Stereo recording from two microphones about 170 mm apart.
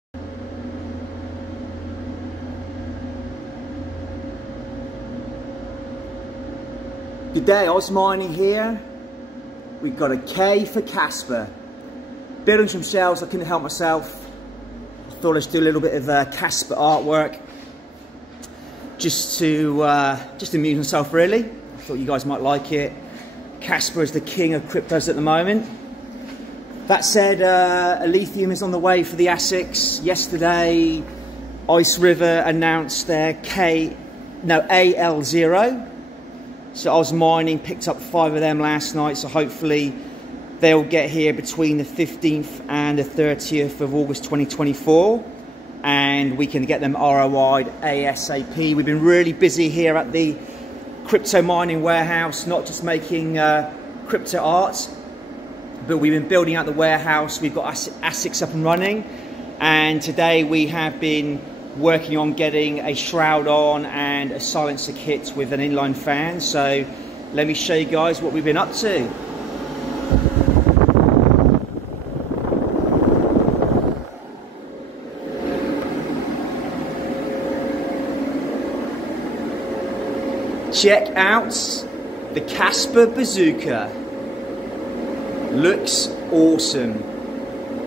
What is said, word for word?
Good day, Osmining here. We've got a K for Casper. Building some shelves, I couldn't help myself. I thought I'd do a little bit of uh, Casper artwork. Just to, uh, just amuse myself really. I thought you guys might like it. Casper is the king of cryptos at the moment. That said, uh, Aletheium is on the way for the ASICs. Yesterday, Ice River announced their K, no, A L zero. So Osmining picked up five of them last night, so hopefully they'll get here between the fifteenth and the thirtieth of August twenty twenty-four, and we can get them R O I'd ASAP. We've been really busy here at the crypto mining warehouse, not just making uh, crypto art, but we've been building out the warehouse. We've got ASICs up and running, and today we have been working on getting a shroud on and a silencer kit with an inline fan. So let me show you guys what we've been up to. Check out the Casper Bazooka. Looks awesome.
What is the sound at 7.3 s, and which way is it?
A man's voice, 20° left (ahead or behind).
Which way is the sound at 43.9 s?
5° left (ahead or behind).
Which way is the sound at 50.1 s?
15° right (ahead or behind).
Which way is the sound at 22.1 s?
5° left (ahead or behind).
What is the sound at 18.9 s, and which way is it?
A man's voice, 5° left (ahead or behind).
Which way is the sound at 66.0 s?
10° left (ahead or behind).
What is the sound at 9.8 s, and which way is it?
A man's voice, 20° left (ahead or behind).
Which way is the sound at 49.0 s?
Centre (ahead or behind).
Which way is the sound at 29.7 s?
35° left (ahead or behind).